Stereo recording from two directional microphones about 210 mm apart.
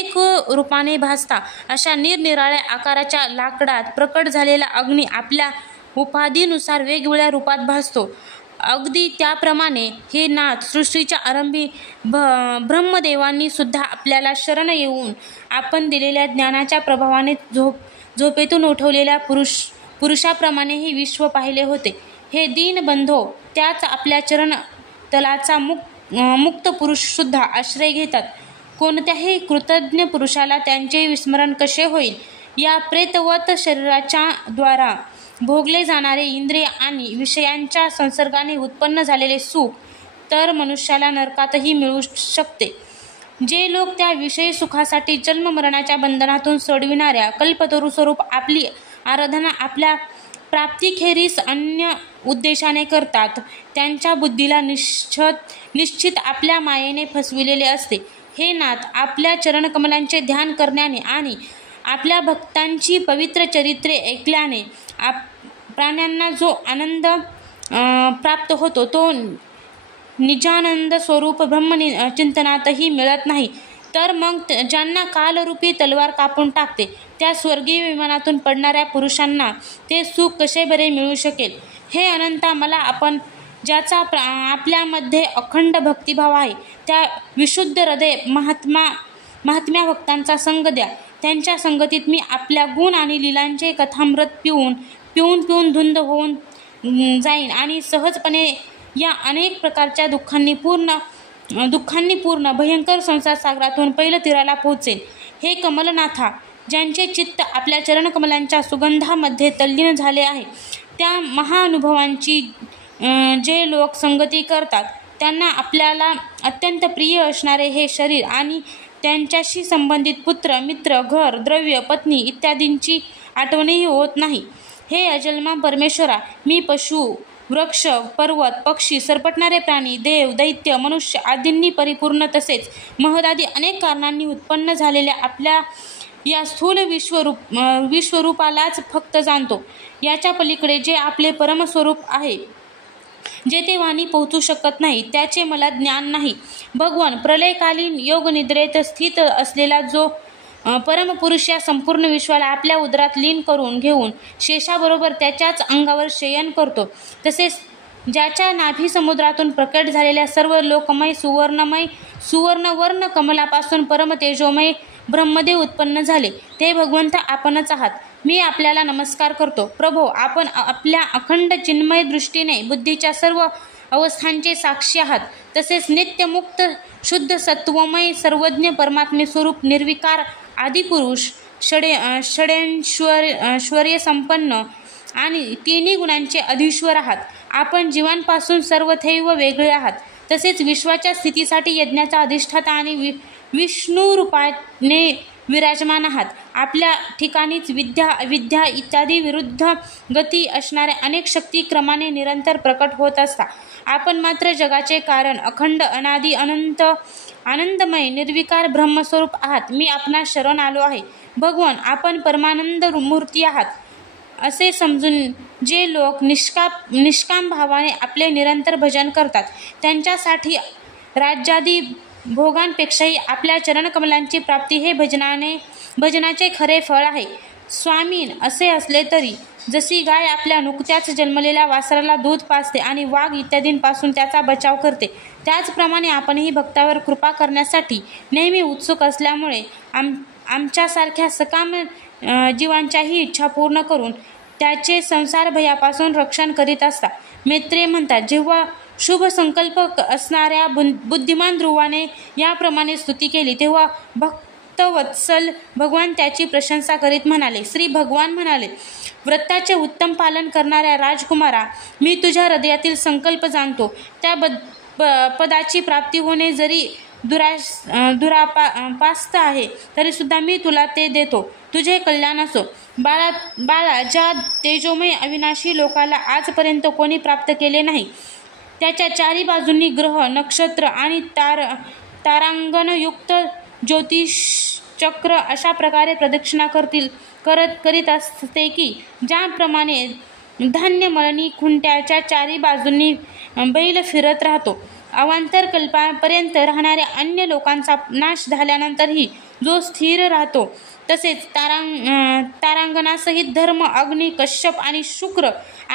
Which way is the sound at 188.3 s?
40° right (ahead or behind).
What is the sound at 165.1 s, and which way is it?
A woman's voice, 35° right (ahead or behind).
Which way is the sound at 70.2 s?
45° right (ahead or behind).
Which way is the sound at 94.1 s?
40° right (ahead or behind).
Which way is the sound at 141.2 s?
40° right (ahead or behind).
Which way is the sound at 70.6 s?
40° right (ahead or behind).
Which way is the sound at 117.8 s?
40° right (ahead or behind).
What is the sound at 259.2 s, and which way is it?
A woman's voice, 45° right (ahead or behind).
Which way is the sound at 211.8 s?
40° right (ahead or behind).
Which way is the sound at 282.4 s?
45° right (ahead or behind).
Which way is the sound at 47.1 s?
45° right (ahead or behind).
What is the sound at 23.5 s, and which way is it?
A woman's voice, 45° right (ahead or behind).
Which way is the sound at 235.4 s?
40° right (ahead or behind).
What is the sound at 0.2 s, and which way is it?
A woman's voice, 55° right (ahead or behind).